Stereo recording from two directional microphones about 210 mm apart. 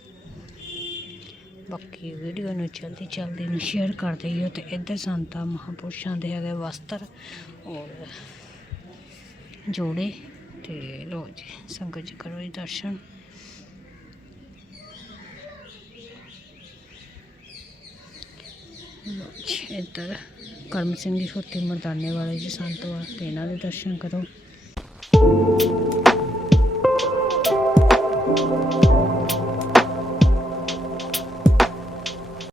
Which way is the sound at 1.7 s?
Centre (ahead or behind).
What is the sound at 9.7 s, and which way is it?
Speech, centre (ahead or behind).